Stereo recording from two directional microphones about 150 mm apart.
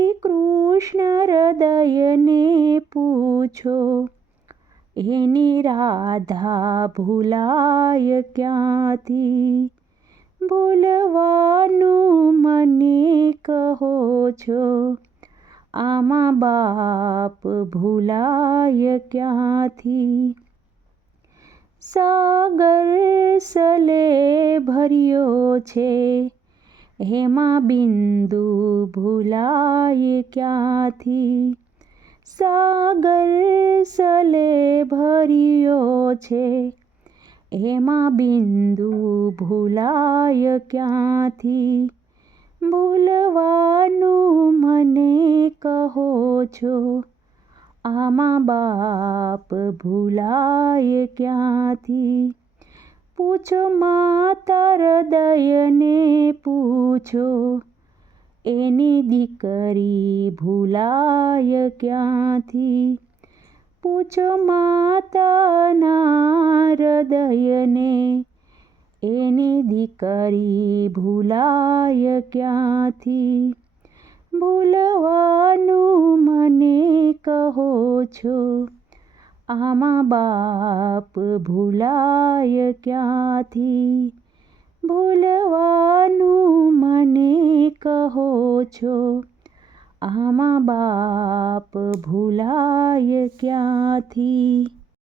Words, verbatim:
કૃષ્ણ હૃદયને પૂછો, એની રાધા ભૂલાય ક્યાંથી? ભૂલવાનું મને કહો છો, આમાં બાપ ભૂલાય ક્યાંથી? સાગર સલે ભર્યો છે, એમાં બિંદુ ભૂલાય ક્યાંથી? સાગર સલે ભર્યો છે, એમાં બિંદુ ભૂલાય ક્યાંથી? ભૂલવાનું મને કહો છો, આમાં બાપ ભૂલાય ક્યાંથી? પૂછો માતા હૃદયને પૂછો, એની દીકરી ભૂલાય ક્યાંથી? પૂછો માતાના હૃદયને, એની દીકરી ભૂલાય ક્યાંથી? ભૂલવાનું મને કહો છો, આમાં બાપ ભૂલાય ક્યાંથી? ભૂલવાનું મને કહો છો, આમાં બાપ ભૂલાય ક્યાંથી?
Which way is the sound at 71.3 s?
25° right (ahead or behind).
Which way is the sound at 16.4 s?
25° right (ahead or behind).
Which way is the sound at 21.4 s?
20° right (ahead or behind).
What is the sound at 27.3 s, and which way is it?
Female singing, 25° right (ahead or behind).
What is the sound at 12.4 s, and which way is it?
Mantra, 25° right (ahead or behind).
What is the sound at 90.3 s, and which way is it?
Music, 25° right (ahead or behind).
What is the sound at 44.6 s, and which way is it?
Female singing, 25° right (ahead or behind).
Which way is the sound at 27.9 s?
10° right (ahead or behind).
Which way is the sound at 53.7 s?
25° right (ahead or behind).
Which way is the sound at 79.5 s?
30° right (ahead or behind).